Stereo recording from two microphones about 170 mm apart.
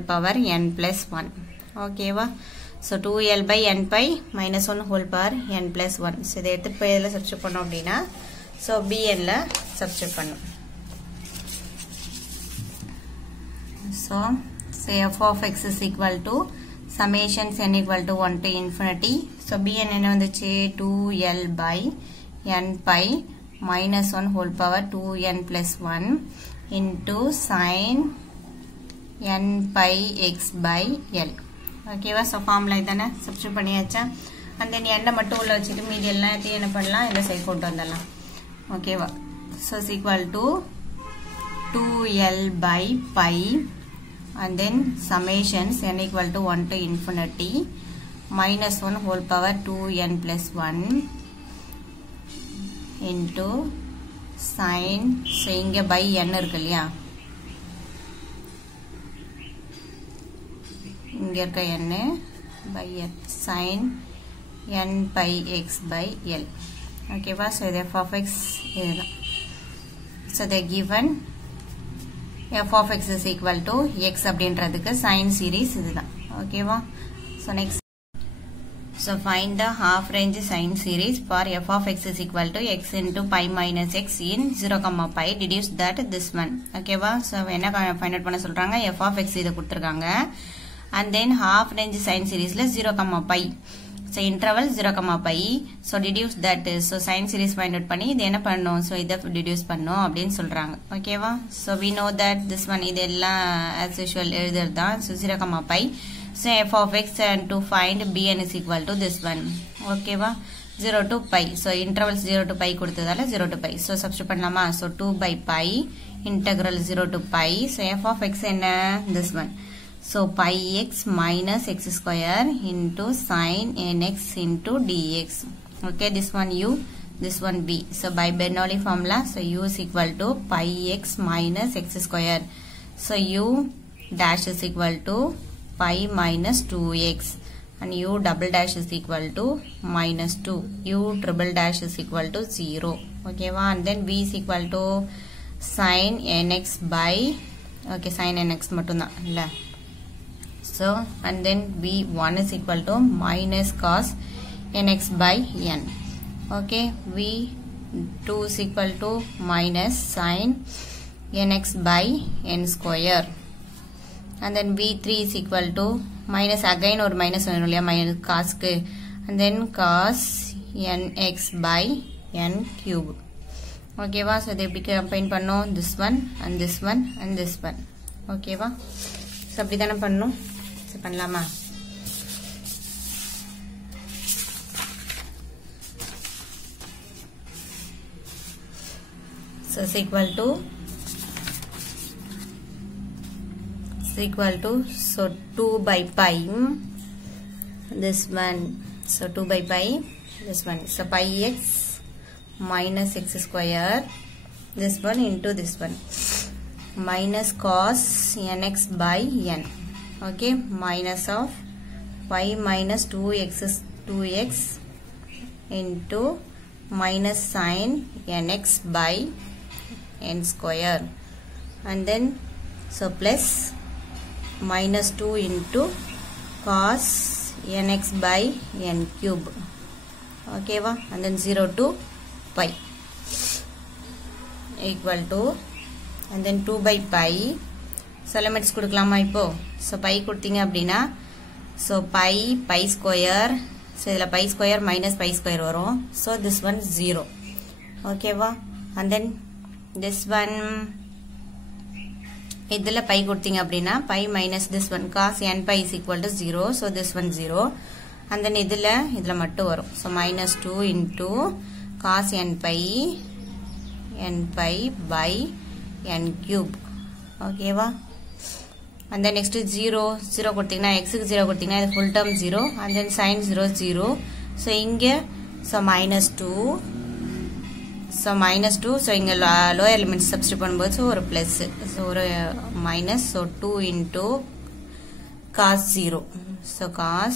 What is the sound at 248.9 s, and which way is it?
A woman's voice, 10° left (ahead or behind).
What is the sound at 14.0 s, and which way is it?
A woman's voice, 20° left (ahead or behind).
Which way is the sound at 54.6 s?
20° left (ahead or behind).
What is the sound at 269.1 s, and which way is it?
A woman's voice, 5° left (ahead or behind).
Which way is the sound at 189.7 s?
20° left (ahead or behind).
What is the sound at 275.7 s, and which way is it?
A woman's voice, 10° left (ahead or behind).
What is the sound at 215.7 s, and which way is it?
A woman's voice, 10° left (ahead or behind).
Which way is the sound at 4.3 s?
15° left (ahead or behind).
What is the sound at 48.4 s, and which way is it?
A woman's voice, 20° left (ahead or behind).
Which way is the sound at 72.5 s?
15° left (ahead or behind).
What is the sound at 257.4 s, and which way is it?
A woman's voice, 15° left (ahead or behind).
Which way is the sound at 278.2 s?
5° left (ahead or behind).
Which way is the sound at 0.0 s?
Centre (ahead or behind).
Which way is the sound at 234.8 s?
10° left (ahead or behind).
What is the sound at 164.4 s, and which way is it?
A woman's voice, 5° left (ahead or behind).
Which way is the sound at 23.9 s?
15° left (ahead or behind).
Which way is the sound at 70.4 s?
15° left (ahead or behind).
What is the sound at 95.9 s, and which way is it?
A woman's voice, centre (ahead or behind).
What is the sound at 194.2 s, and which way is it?
A woman's voice, 15° left (ahead or behind).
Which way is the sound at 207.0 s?
10° left (ahead or behind).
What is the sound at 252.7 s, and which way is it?
A woman's voice, centre (ahead or behind).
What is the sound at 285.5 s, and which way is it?
A woman's voice, 20° left (ahead or behind).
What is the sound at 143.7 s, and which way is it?
A woman's voice, centre (ahead or behind).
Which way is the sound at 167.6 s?
Centre (ahead or behind).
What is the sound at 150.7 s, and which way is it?
A woman's voice, 10° left (ahead or behind).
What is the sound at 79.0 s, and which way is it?
A woman's voice, centre (ahead or behind).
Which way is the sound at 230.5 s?
5° left (ahead or behind).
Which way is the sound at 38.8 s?
15° left (ahead or behind).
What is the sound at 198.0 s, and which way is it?
A woman's voice, 10° left (ahead or behind).